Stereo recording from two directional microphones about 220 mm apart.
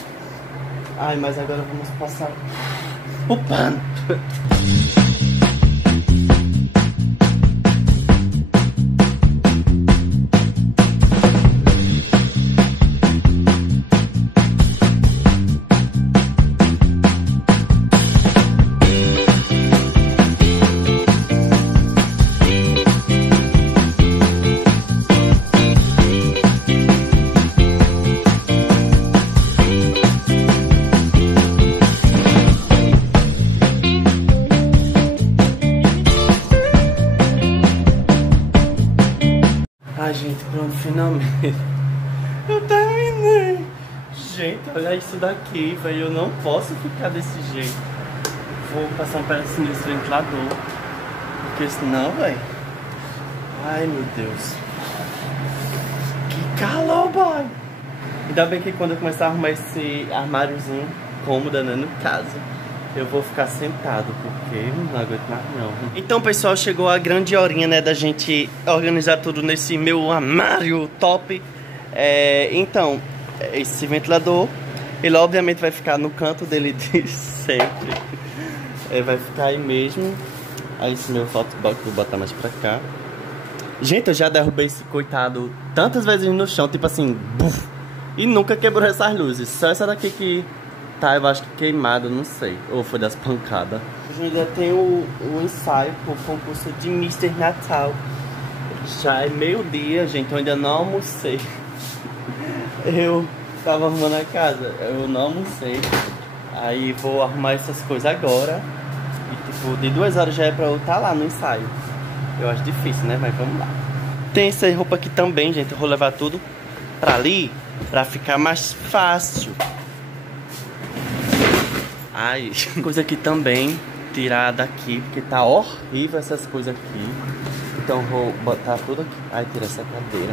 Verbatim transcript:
Ai, mas agora vamos passar o pano. Ai, gente, pronto, finalmente eu terminei. Gente, olha isso daqui, velho. Eu não posso ficar desse jeito. Vou passar um pedacinho desse ventilador, porque senão, velho. Ai, meu Deus. Que calor, boy. Ainda bem que quando eu começar a arrumar esse armáriozinho cômodo, né, no caso, eu vou ficar sentado, porque não aguento mais não. Então, pessoal, chegou a grande horinha, né, da gente organizar tudo nesse meu armário top. É, então, esse ventilador, ele obviamente vai ficar no canto dele de sempre. É, vai ficar aí mesmo. Aí esse meu hotbox, vou botar mais pra cá. Gente, eu já derrubei esse coitado tantas vezes no chão, tipo assim, buf, e nunca quebrou essas luzes. Só essa daqui que... tá, eu acho que queimado, não sei. Ou foi das pancadas. Hoje ainda tem o, o ensaio pro concurso de mister Natal. Já é meio-dia, gente. Eu ainda não almocei. Eu tava arrumando a casa. Eu não almocei. Aí vou arrumar essas coisas agora. E tipo, de duas horas já é pra eu estar lá no ensaio. Eu acho difícil, né? Mas vamos lá. Tem essa roupa aqui também, gente. Eu vou levar tudo pra ali, pra ficar mais fácil. Ai, coisa aqui também, tirar daqui, porque tá horrível essas coisas aqui. Então vou botar tudo aqui. Ai, tira essa cadeira.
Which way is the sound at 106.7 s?
15° left (ahead or behind).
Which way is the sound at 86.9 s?
15° right (ahead or behind).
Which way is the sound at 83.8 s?
35° right (ahead or behind).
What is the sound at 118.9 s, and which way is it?
Speech, 10° right (ahead or behind).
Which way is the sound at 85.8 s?
20° right (ahead or behind).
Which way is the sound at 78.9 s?
10° right (ahead or behind).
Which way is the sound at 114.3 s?
10° left (ahead or behind).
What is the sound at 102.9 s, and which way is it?
Speech, 10° left (ahead or behind).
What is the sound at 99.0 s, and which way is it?
Speech, 15° left (ahead or behind).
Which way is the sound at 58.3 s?
5° right (ahead or behind).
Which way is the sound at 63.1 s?
10° right (ahead or behind).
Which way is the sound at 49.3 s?
5° right (ahead or behind).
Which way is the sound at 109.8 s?
Centre (ahead or behind).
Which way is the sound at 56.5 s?
Centre (ahead or behind).